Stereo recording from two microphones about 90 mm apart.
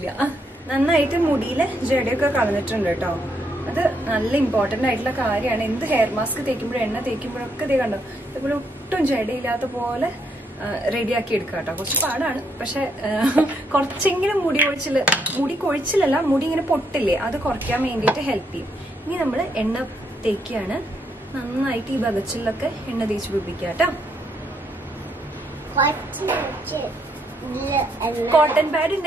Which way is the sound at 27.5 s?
20° right (ahead or behind).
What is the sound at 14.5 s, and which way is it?
Speech, 15° right (ahead or behind).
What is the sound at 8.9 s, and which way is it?
A woman's voice, 20° right (ahead or behind).